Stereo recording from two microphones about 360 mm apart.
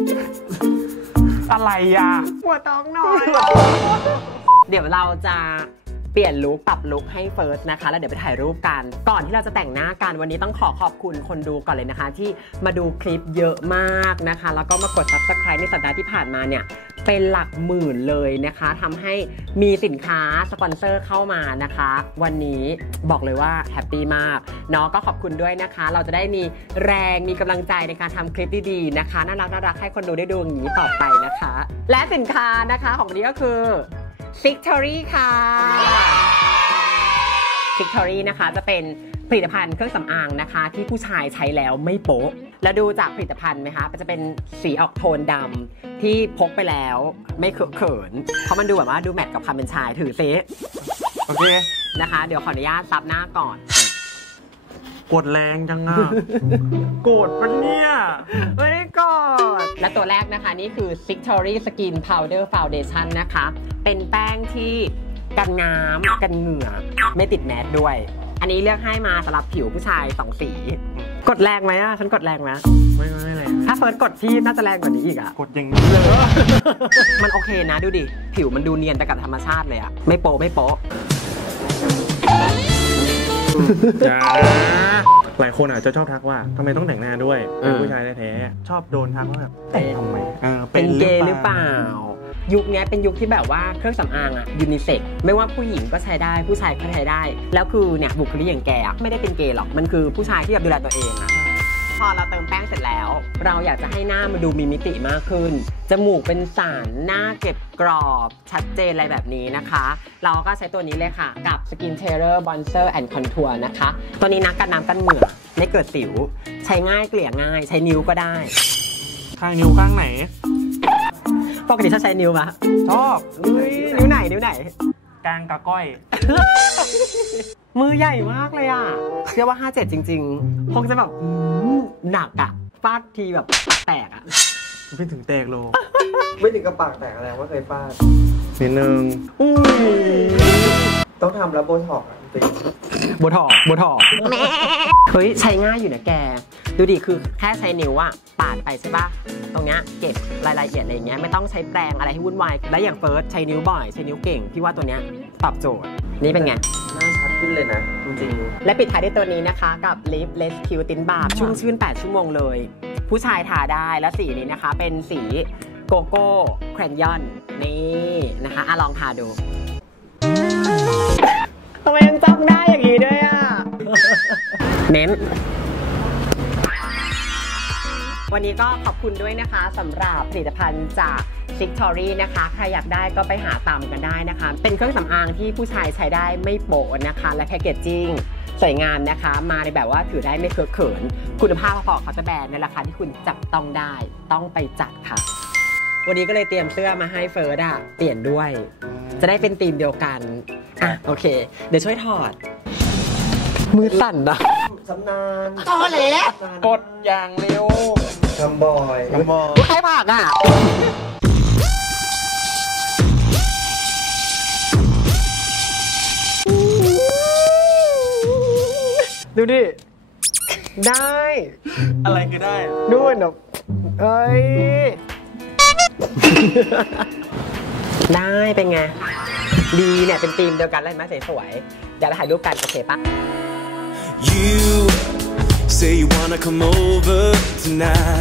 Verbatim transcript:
อะไรอ่ะปวดท้องหน่อยเดี๋ยวเราจะเปลี่ยนลุคปรับลุคให้เฟิร์สนะคะแล้วเดี๋ยวไปถ่ายรูปกันก่อนที่เราจะแต่งหน้ากันวันนี้ต้องขอขอบคุณคนดูก่อนเลยนะคะที่มาดูคลิปเยอะมากนะคะแล้วก็มากด ซับสไครบ์ ในสัปดาห์ที่ผ่านมาเนี่ยเป็นหลักหมื่นเลยนะคะทำให้มีสินค้าสปอนเซอร์เข้ามานะคะวันนี้บอกเลยว่าแฮปปี้มากเนาะก็ขอบคุณด้วยนะคะเราจะได้มีแรงมีกำลังใจในการทำคลิปดีๆนะคะน่ารักน่ารักให้คนดูได้ดูอย่างนี้ต่อไปนะคะและสินค้านะคะของวันนี้ก็คือVictory ค่ะ Victory นะคะจะเป็นผลิตภัณฑ์เครื่องสำอางนะคะที่ผู้ชายใช้แล้วไม่โป๊ะแล้วดูจากผลิตภัณฑ์ไหมคะมันจะเป็นสีออกโทนดำที่พกไปแล้วไม่เขินเพราะมันดูแบบว่าดูแมทกับความเป็นชายถือซิโอเคนะคะเดี๋ยวขออนุญาตซับหน้าก่อนกดแรงจังอ่ะโกรธปะเนี่ยไม่ได้โกรธและตัวแรกนะคะนี่คือ Victory Skin Powder Foundation นะคะเป็นแป้งที่กันน้ำกันเหงื่อไม่ติดแมสด้วยอันนี้เลือกให้มาสำหรับผิวผู้ชายสองสีกดแรงไหมอ่ะฉันกดแรงไหมไม่ไม่เลยถ้าเฟิร์สกดพี่น่าจะแรงกว่านี้อีกอ่ะกดอย่างนี้เลยมันโอเคนะดูดิผิวมันดูเนียนแต่กับธรรมชาติเลยอ่ะไม่โป๊ะไม่โป๊ะจ้าหลายคนอาจจะชอบทักว่าทำไมต้องแต่งหน้าด้วยเป็นผู้ชายแท้ๆชอบโดนทักว่าแบบแต่งทำไมเป็นเกย์หรือเปล่ายุคนี้เป็นยุคที่แบบว่าเครื่องสำอางอะยูนิเซ็กไม่ว่าผู้หญิงก็ใช้ได้ผู้ชายก็ใช้ได้แล้วคือเนี่ยบุคลิกอย่างแกไม่ได้เป็นเกย์หรอกมันคือผู้ชายที่แบบดูแลตัวเองอะพอเราเติมแป้งเสร็จแล้วเราอยากจะให้หน้ามันดูมีมิติมากขึ้นจมูกเป็นสันหน้าเก็บกรอบชัดเจนอะไรแบบนี้นะคะเราก็ใช้ตัวนี้เลยค่ะกับ Skin Terror Bronzer and Contour นะคะตัวนี้นะกันน้ำกันเหงื่อไม่เกิดสิวใช้ง่ายเกลี่ยง่ายใช้นิ้วก็ได้ข้างนิ้วข้างไหนปกติชอบใช้นิ้วปะชอบนิ้วไหนนิ้วไหนกลางกับก้อยมือใหญ่มากเลยอ่ะเชื่อว่าห้าเจ็ดจริงๆคงจะแบบหนักอ่ะฟาดทีแบบแตกอ่ะไม่ถึงแตกโลไม่ถึงกระปากแตกอะไรว่าเคยฟาดนิดนึงต้องทำแล้วโบท็อกจริงโบท็อกโบท็อกเฮ้ยใช้ง่ายอยู่นะแกดูดิคือแค่ใช้นิ้วอะปาดไปใช่ปะตรงเนี้ยเก็บรายละเอียดอะไรเงี้ยไม่ต้องใช้แปรงอะไรให้วุ่นวายและอย่างเฟิร์สใช้นิ้วบ่อยใช้นิ้วเก่งพี่ว่าตัวเนี้ยตอบโจทย์นี่เป็นไงหน้าชัดขึ้นเลยนะจริงๆและปิดท้ายด้วยตัวนี้นะคะกับ Lip Rescue Tint Balm ชุ่มชื่นแปดชั่วโมงเลยผู้ชายทาได้และสีนี้นะคะเป็นสีโกโก้แครนยอนนี่นะคะอ่ะลองทาดูทำไมยังจ้องได้อย่างนี้ด้วยอ่ะเน้นวันนี้ก็ขอบคุณด้วยนะคะสำหรับผลิตภัณฑ์จาก Victory นะคะใครอยากได้ก็ไปหาตามกันได้นะคะเป็นเครื่องสำอางที่ผู้ชายใช้ได้ไม่โป๊ะนะคะและแพคเกจจิ้งสวยงามนะคะมาในแบบว่าถือได้ไม่เคอะเขินคุณภาพพอๆเขาจะแบรนด์ในราคาที่คุณจับต้องได้ต้องไปจัดค่ะวันนี้ก็เลยเตรียมเสื้อมาให้เฟิร์สอะเปลี่ยนด้วยจะได้เป็นธีมเดียวกันอ่ะโอเคเดี๋ยวช่วยถอดมือสั่นนะสำนานต่อเลยกดอย่างเร็วทำบ่อยทำบ่อยใครผักอ่ะดูดิได้อะไรคือได้ดูแบบเอ้ยได้เป็นไงดีเนี่ยเป็นธีมเดียวกันเลยไหมสวยๆเดี๋ยวเราถ่ายรูปกันโอเคปะ You say you wanna come over tonight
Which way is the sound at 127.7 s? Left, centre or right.
Left.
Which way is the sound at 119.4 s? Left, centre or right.
Right.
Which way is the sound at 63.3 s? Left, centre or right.
Left.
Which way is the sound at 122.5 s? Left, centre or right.
Centre.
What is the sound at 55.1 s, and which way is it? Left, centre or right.
Speech, right.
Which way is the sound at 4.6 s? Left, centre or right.
Left.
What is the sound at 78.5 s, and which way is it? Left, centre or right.
Speech, left.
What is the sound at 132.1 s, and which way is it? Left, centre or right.
Speech, left.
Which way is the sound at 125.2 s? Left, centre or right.
Right.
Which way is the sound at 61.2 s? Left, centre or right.
Centre.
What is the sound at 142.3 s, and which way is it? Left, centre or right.
Speech, left.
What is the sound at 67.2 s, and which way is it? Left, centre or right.
Speech, left.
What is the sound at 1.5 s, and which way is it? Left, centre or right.
Speech, right.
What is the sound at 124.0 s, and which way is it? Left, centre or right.
Speech, left.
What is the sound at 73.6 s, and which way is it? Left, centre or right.
Speech, left.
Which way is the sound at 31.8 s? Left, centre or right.
Left.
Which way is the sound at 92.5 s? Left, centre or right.
Left.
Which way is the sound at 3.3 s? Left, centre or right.
Centre.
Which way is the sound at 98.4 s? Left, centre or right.
Left.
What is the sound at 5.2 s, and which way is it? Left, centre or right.
Speech, left.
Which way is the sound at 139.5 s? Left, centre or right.
Centre.